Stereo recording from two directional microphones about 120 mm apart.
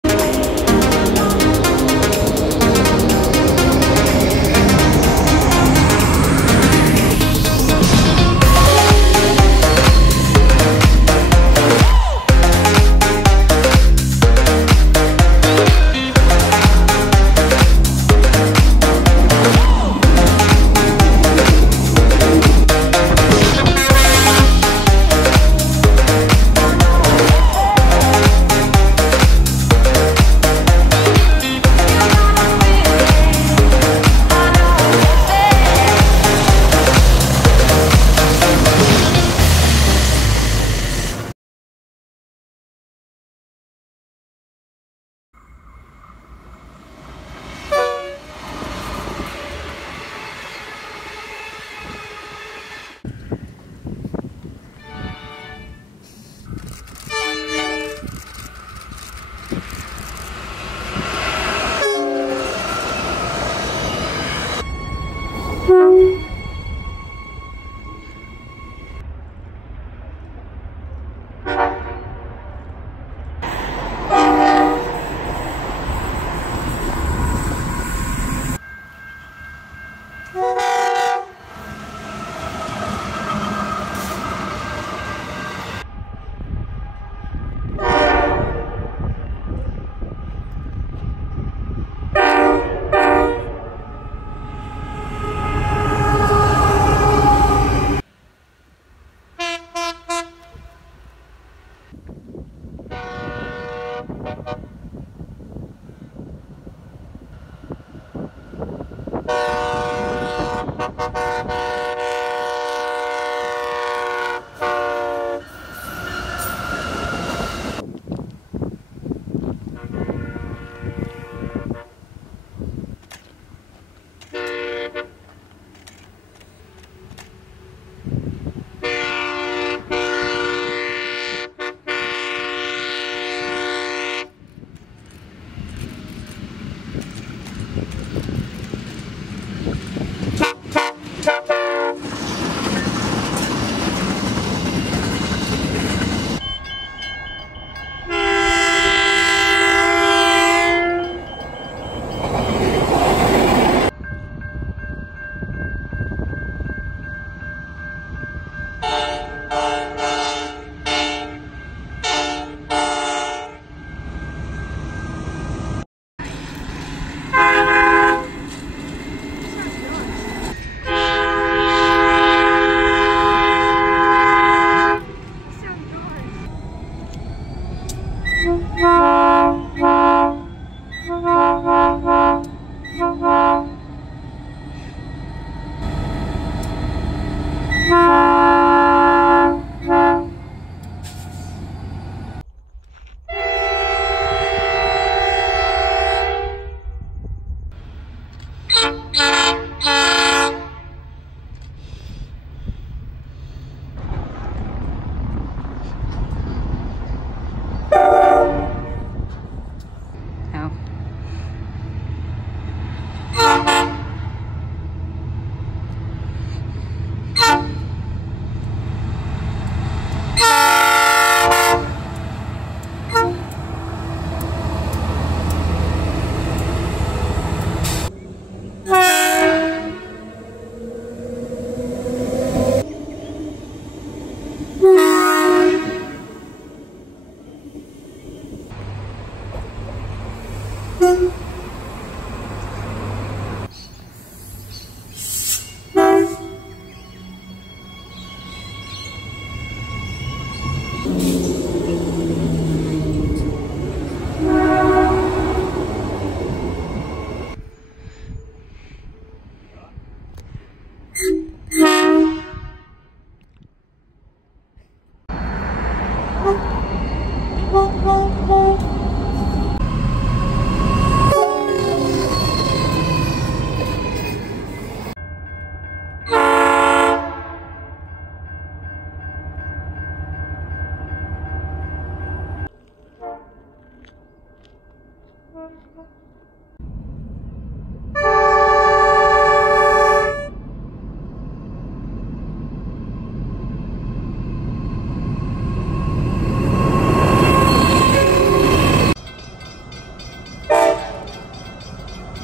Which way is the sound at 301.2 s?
65° left (ahead or behind).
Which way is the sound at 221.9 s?
5° right (ahead or behind).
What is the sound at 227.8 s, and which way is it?
Vehicle, 5° left (ahead or behind).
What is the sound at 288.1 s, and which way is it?
Train, 15° left (ahead or behind).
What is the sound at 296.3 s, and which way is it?
Train, centre (ahead or behind).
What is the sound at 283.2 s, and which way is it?
Train horn, 45° left (ahead or behind).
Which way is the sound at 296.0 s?
15° left (ahead or behind).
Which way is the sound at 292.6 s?
40° left (ahead or behind).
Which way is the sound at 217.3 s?
5° right (ahead or behind).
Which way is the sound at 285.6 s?
40° left (ahead or behind).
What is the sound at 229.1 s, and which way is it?
Train, centre (ahead or behind).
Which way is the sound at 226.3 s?
10° right (ahead or behind).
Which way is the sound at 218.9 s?
5° right (ahead or behind).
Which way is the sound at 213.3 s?
10° right (ahead or behind).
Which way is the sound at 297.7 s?
35° right (ahead or behind).